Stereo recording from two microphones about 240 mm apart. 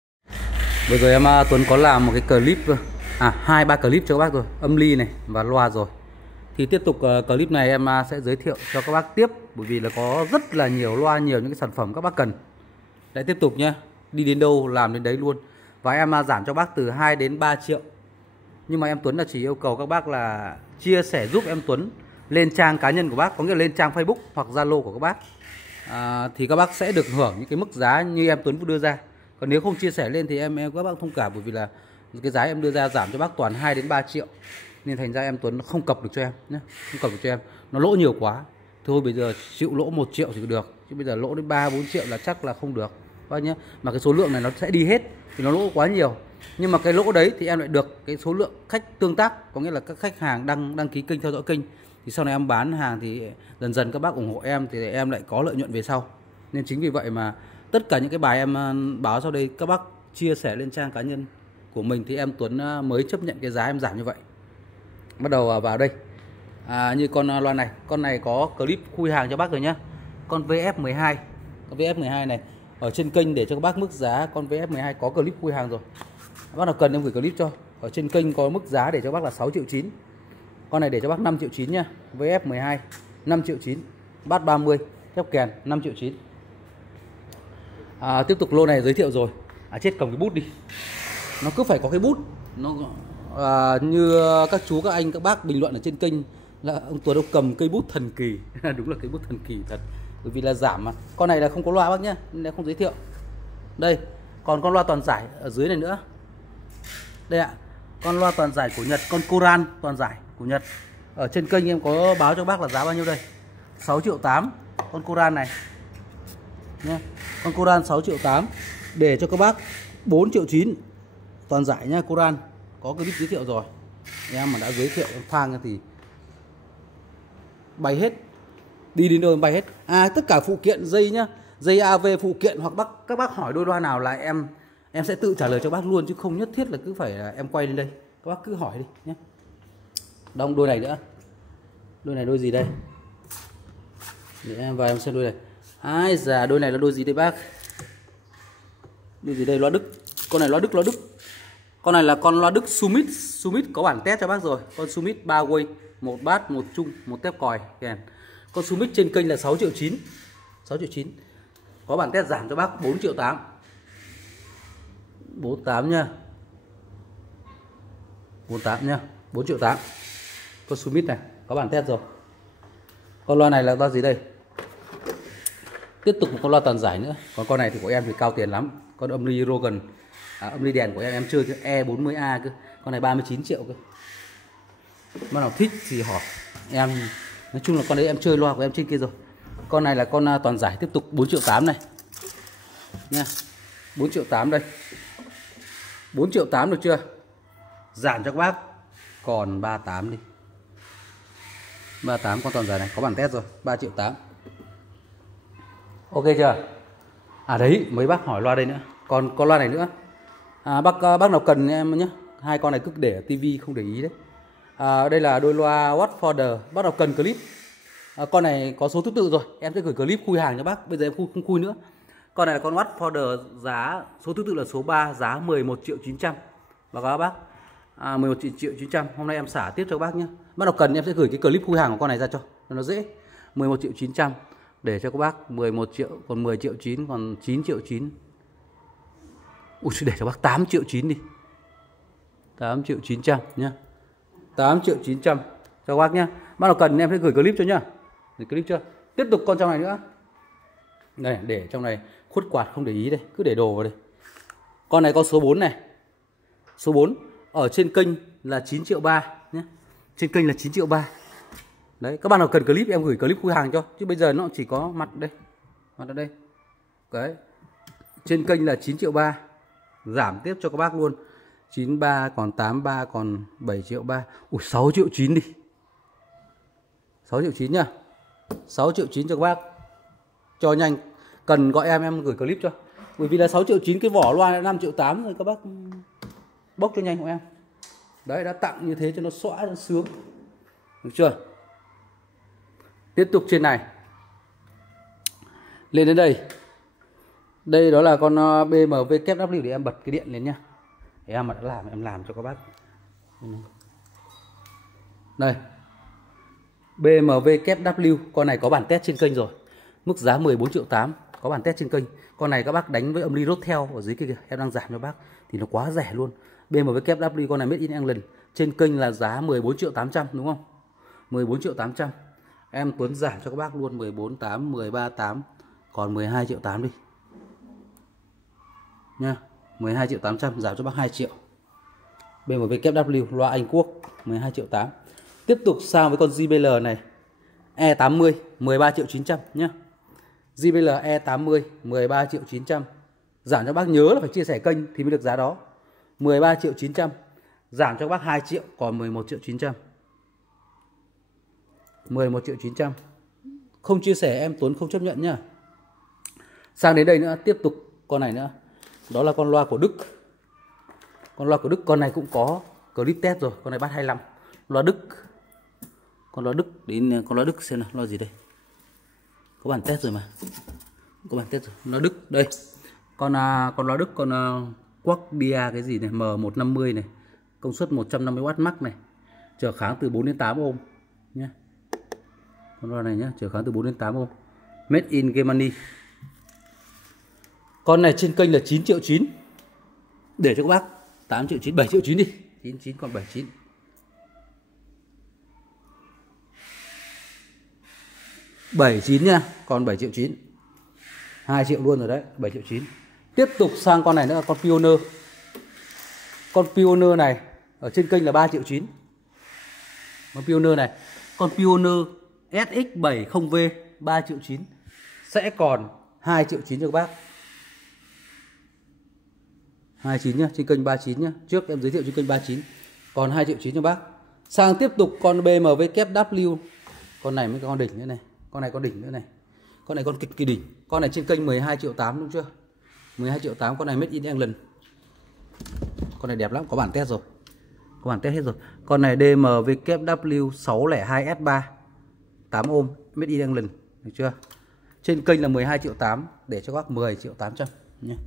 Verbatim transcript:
Vừa rồi em Tuấn có làm một cái clip, à hai ba clip cho các bác rồi, âm ly này và loa rồi. Thì tiếp tục uh, clip này em sẽ giới thiệu cho các bác tiếp, bởi vì là có rất là nhiều loa, nhiều những cái sản phẩm các bác cần. Lại tiếp tục nhé, đi đến đâu làm đến đấy luôn. Và em uh, giảm cho bác từ hai đến ba triệu. Nhưng mà em Tuấn là chỉ yêu cầu các bác là chia sẻ giúp em Tuấn lên trang cá nhân của bác, có nghĩa là lên trang Facebook hoặc Zalo của các bác. À, thì các bác sẽ được hưởng những cái mức giá như em Tuấn vừa đưa ra. Còn nếu không chia sẻ lên thì em em các bác thông cảm, bởi vì là cái giá em đưa ra giảm cho bác toàn hai đến ba triệu. Nên thành ra em Tuấn nó không cập được cho em nhé, không cập được cho em, nó lỗ nhiều quá. Thôi bây giờ chịu lỗ một triệu thì được, chứ bây giờ lỗ đến ba bốn triệu là chắc là không được các bác nhé. Mà cái số lượng này nó sẽ đi hết thì nó lỗ quá nhiều. Nhưng mà cái lỗ đấy thì em lại được cái số lượng khách tương tác, có nghĩa là các khách hàng đăng đăng ký kênh, theo dõi kênh. Thì sau này em bán hàng thì dần dần các bác ủng hộ em thì em lại có lợi nhuận về sau. Nên chính vì vậy mà tất cả những cái bài em báo sau đây các bác chia sẻ lên trang cá nhân của mình thì em Tuấn mới chấp nhận cái giá em giảm như vậy. Bắt đầu vào đây, à, như con loa này, con này có clip khui hàng cho bác rồi nhá. Con vê ép mười hai, con vê ép mười hai này ở trên kênh để cho các bác mức giá con vê ép mười hai có clip khui hàng rồi. Bác nào cần em gửi clip cho. Ở trên kênh có mức giá để cho bác là sáu triệu chín. Con này để cho bác năm triệu chín nha. vê ép mười hai năm triệu chín. Bass ba mươi thép kèn năm triệu chín. À, tiếp tục lô này giới thiệu rồi. À chết, cầm cái bút đi. Nó cứ phải có cái bút. Nó à, như các chú các anh các bác bình luận ở trên kênh là ông Tuấn ông cầm cây bút thần kỳ. Đúng là cây bút thần kỳ thật. Bởi vì là giảm mà. Con này là không có loa bác nhá, nên không giới thiệu. Đây, còn con loa toàn giải ở dưới này nữa. Đây ạ, con loa toàn giải của Nhật, con Coran toàn giải của Nhật. Ở trên kênh em có báo cho bác là giá bao nhiêu đây? sáu triệu tám. Con Coran này nhé. Con Coran sáu triệu tám. Để cho các bác bốn triệu chín. Toàn giải nha, Coran. Có clip giới thiệu rồi. Em mà đã giới thiệu em phang thì bay hết. Đi đến đâu bay hết. À tất cả phụ kiện dây nhá, dây a vê phụ kiện hoặc bác các bác hỏi đôi loa nào là em em sẽ tự trả lời cho bác luôn, chứ không nhất thiết là cứ phải là em quay lên đây. Các bác cứ hỏi đi nhé. Đong đôi này nữa. Đôi này đôi gì đây? Để em vào em xem đôi này. Ai già, đôi này là đôi gì đây bác? Đôi gì đây? Loa Đức. Con này loa Đức, loa Đức. Con này là con loa Đức Summit. Summit có bản test cho bác rồi. Con Summit ba way, một bass, một trung, một tép còi kèn. Con Summit trên kênh là sáu triệu chín. sáu triệu chín. Có bản test giảm cho bác bốn triệu tám. bốn tám nha. bốn tám nha. bốn triệu tám. Con Summit này có bản test rồi. Con loa này là loa gì đây? Tiếp tục một con loa toàn giải nữa. Còn con này thì của em thì cao tiền lắm. Con âm ly Rogan, à, âm ly đèn của em em chơi cái E bốn mươi A cơ. Con này ba mươi chín triệu cơ. Bác nào thích thì hỏi em. Nói chung là con đấy em chơi loa của em trên kia rồi. Con này là con toàn giải, tiếp tục bốn triệu tám này nha. bốn triệu tám đây. bốn triệu tám được chưa? Giảm cho các bác còn ba mươi tám đi. ba mươi tám con toàn giải này có bản test rồi, ba triệu tám. Ok chưa? À đấy, mấy bác hỏi loa đây nữa. Còn con loa này nữa. À, bác bác nào cần em nhé. Hai con này cứ để ở tivi không để ý đấy. À, đây là đôi loa Watford. Bác nào cần clip. À, con này có số thứ tự rồi, em sẽ gửi clip khui hàng cho bác. Bây giờ em không, không khui nữa. Con này là con Watford, giá số thứ tự là số ba, giá mười một triệu chín trăm. Báo cáo bác. À, mười một triệu chín trăm. Hôm nay em xả tiếp cho các bác nhé. Bác nào cần em sẽ gửi cái clip khui hàng của con này ra cho nó dễ. mười một triệu chín trăm để cho các bác. Mười một triệu, còn mười triệu chín, còn chín triệu chín. Ui, để cho bác tám triệu chín đi. tám triệu chín trăm nhá. tám triệu chín trăm cho các bác nhá. Bác nào cần em sẽ gửi clip cho nhá. Gửi clip chưa? Tiếp tục con trong này nữa. Đây, để trong này khuất quạt không để ý đây, cứ để đồ vào đây. Con này có số bốn này. Số bốn ở trên kênh là chín triệu ba nhé. Trên kênh là chín triệu ba. Đấy, các bạn nào cần clip em gửi clip khui hàng cho, chứ bây giờ nó chỉ có mặt đây. Mặt ở đây. Đấy. Trên kênh là chín triệu ba. Giảm tiếp cho các bác luôn. chín ba còn tám ba còn bảy triệu ba. Ui sáu triệu chín đi. sáu triệu chín nhá. sáu triệu chín cho các bác. Cho nhanh. Cần gọi em em gửi clip cho. Bởi vì là sáu triệu chín cái vỏ loa là năm triệu tám rồi, các bác bốc cho nhanh của em. Đấy, đã tặng như thế cho nó xõa nó sướng. Được chưa? Tiếp tục trên này. Lên đến đây. Đây đó là con bê em vê kép vê để em bật cái điện lên nhá. Để em mà đã làm em làm cho các bác. Đây. bê em vê kép vê, con này có bản test trên kênh rồi. Mức giá mười bốn triệu tám, có bản test trên kênh. Con này các bác đánh với âm ly Rotel ở dưới kia kìa, em đang giảm cho bác thì nó quá rẻ luôn. bê em vê kép vê con này made in England, trên kênh là giá mười bốn triệu tám trăm đúng không? mười bốn triệu tám trăm. Em Tuấn giảm cho các bác luôn mười bốn tám, mười ba tám, còn mười hai triệu tám đi. Nha, mười hai triệu tám trăm giảm cho bác hai triệu. bê em vê kép vê loa Anh Quốc mười hai triệu tám. Tiếp tục sang với con gi bê lờ này. E tám mươi mười ba triệu chín trăm nhá. gi bê lờ E tám mươi mười ba triệu chín trăm. Giảm cho bác nhớ là phải chia sẻ kênh thì mới được giá đó. mười ba triệu chín trăm. Giảm cho bác hai triệu còn mười một triệu chín trăm. mười một triệu chín trăm. Không chia sẻ em Tuấn không chấp nhận nhá. Sang đến đây nữa, tiếp tục con này nữa. Đó là con loa của Đức. Con loa của Đức, con này cũng có clip test rồi, con này bắt hai mươi lăm. Loa Đức. Con loa Đức, đến con loa Đức xem nào, loa gì đây? Có bản test rồi mà. Có bản test rồi. Loa Đức đây. Con à, con loa Đức, con à, Quackbia cái gì này, M một năm mươi này. Công suất một trăm năm mươi oát max này. Trở kháng từ bốn đến tám ohm nhé. Con loa này nhé, trở kháng từ bốn đến tám ohm. Made in Germany. Con này trên kênh là chín triệu chín. Để cho các bác tám triệu chín, bảy triệu chín đi. chín chín còn bảy chín. bảy chín nha, còn bảy triệu chín. hai triệu luôn rồi đấy, bảy triệu chín. Tiếp tục sang con này nữa là con Pioneer. Con Pioneer này ở trên kênh là ba triệu chín. Con Pioneer này, con Pioneer S X bảy mươi V ba triệu chín. Sẽ còn hai triệu chín cho các bác. hai mươi chín nhá, trên kênh ba mươi chín nhá. Trước em giới thiệu trên kênh ba mươi chín. Còn hai triệu chín cho bác. Sang tiếp tục con bê em vê kép vê. Con này mới có con đỉnh nữa này. Con này con đỉnh nữa này. Con này con cực kỳ đỉnh. Con này trên kênh mười hai triệu tám đúng chưa? mười hai triệu tám, con này made in England. Con này đẹp lắm, có bản test rồi. Có bản test hết rồi. Con này đê em vê kép vê sáu không hai S ba tám ohm, made in England, được chưa? Trên kênh là mười hai triệu tám, để cho các bác mười triệu tám trăm nhé.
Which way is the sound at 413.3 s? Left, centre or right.
Centre.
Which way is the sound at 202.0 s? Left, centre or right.
Centre.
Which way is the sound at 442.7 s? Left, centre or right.
Centre.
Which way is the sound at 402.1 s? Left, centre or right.
Centre.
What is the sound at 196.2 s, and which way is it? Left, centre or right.
Speech, centre.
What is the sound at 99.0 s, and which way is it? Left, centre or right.
A man's voice, centre.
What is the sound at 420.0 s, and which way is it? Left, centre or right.
Speech, centre.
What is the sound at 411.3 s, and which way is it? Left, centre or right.
Speech, centre.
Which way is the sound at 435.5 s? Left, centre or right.
Centre.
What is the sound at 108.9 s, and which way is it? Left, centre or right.
Speech, centre.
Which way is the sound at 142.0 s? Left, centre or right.
Left.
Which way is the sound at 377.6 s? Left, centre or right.
Centre.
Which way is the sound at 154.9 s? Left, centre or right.
Centre.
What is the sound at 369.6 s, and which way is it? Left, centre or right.
A man's voice, left.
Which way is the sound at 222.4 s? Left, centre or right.
Centre.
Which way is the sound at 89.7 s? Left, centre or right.
Centre.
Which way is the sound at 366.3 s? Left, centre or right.
Centre.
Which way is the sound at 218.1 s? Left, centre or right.
Centre.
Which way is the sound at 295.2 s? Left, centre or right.
Left.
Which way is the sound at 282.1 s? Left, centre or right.
Centre.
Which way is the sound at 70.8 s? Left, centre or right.
Centre.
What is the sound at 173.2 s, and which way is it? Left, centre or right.
A man's voice, left.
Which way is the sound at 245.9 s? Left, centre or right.
Centre.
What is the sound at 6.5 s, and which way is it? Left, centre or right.
A man's voice, left.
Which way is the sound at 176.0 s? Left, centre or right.
Left.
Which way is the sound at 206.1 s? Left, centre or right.
Centre.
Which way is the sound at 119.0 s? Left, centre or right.
Right.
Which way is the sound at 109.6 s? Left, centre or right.
Centre.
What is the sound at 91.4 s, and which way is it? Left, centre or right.
Speech, centre.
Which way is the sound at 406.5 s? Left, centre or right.
Centre.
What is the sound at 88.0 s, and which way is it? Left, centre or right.
A man's voice, centre.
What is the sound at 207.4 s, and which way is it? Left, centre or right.
A man's voice, centre.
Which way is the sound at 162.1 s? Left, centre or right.
Centre.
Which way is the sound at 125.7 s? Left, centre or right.
Centre.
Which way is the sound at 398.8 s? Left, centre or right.
Centre.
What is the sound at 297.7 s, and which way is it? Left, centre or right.
A man's voice, centre.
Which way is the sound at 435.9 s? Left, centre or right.
Centre.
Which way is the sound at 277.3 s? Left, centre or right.
Centre.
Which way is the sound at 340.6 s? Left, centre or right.
Centre.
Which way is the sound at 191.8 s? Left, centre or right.
Centre.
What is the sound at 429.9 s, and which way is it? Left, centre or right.
A man's voice, right.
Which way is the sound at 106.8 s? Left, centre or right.
Centre.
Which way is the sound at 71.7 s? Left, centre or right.
Left.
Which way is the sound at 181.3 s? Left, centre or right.
Centre.